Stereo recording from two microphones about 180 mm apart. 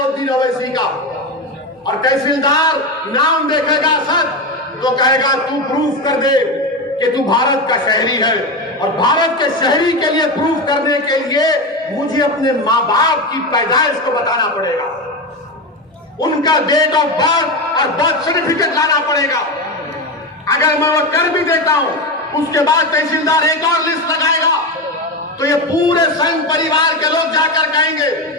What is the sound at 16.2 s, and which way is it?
A man's voice, 20° left (ahead or behind).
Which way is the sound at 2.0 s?
20° left (ahead or behind).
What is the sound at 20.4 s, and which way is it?
A man's voice, 15° left (ahead or behind).